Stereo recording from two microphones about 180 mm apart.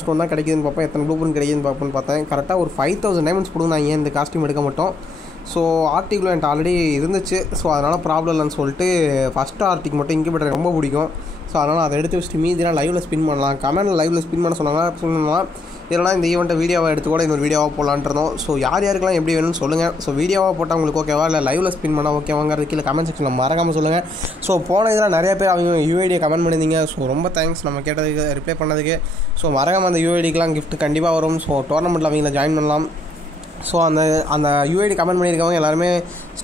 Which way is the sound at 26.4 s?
40° right (ahead or behind).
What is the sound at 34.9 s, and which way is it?
Speech, 25° right (ahead or behind).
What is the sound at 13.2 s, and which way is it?
Speech, 30° right (ahead or behind).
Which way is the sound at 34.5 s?
10° right (ahead or behind).